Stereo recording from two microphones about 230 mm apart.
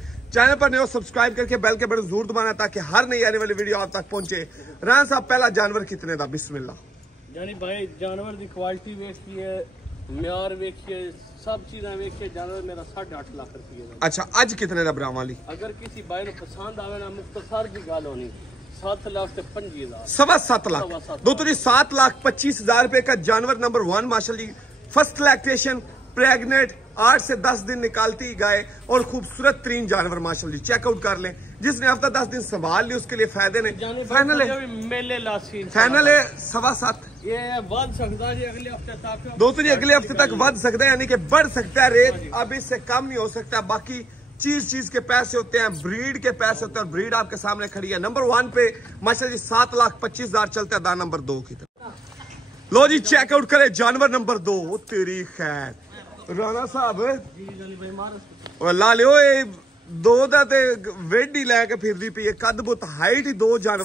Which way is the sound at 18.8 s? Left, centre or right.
Centre.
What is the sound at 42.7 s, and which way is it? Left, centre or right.
A man's voice, centre.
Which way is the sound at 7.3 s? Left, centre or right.
Left.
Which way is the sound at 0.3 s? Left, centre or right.
Centre.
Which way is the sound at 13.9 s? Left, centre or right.
Centre.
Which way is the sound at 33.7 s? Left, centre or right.
Left.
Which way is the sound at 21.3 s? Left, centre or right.
Centre.